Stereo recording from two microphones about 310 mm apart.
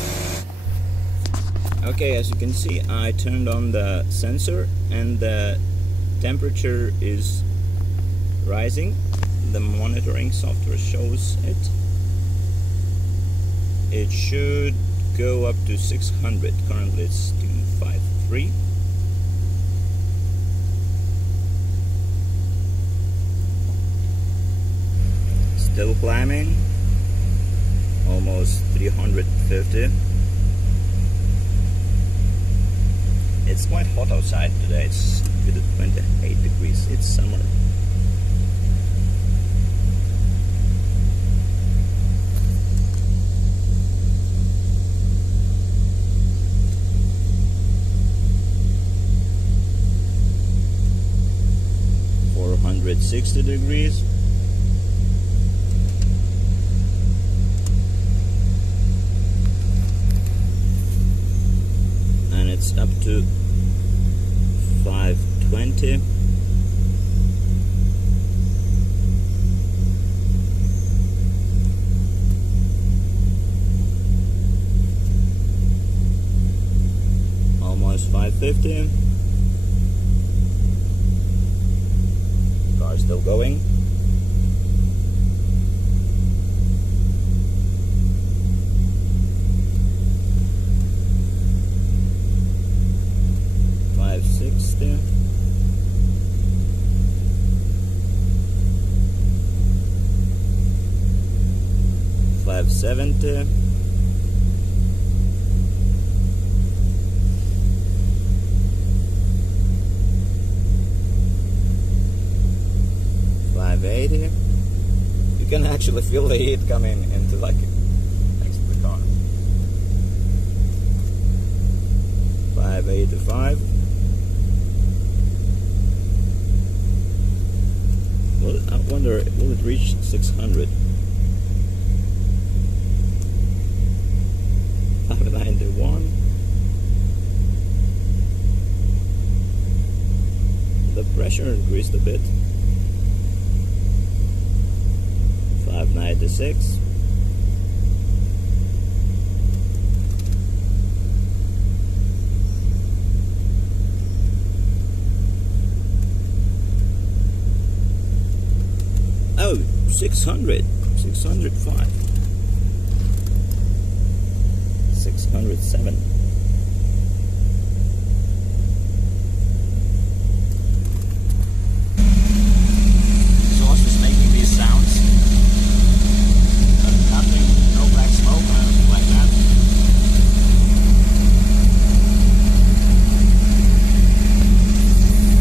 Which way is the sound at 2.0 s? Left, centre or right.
Centre.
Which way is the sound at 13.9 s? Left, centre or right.
Centre.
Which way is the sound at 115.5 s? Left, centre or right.
Centre.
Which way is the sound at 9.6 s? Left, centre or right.
Centre.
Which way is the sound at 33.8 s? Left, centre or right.
Centre.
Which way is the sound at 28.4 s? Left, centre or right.
Centre.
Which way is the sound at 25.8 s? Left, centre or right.
Centre.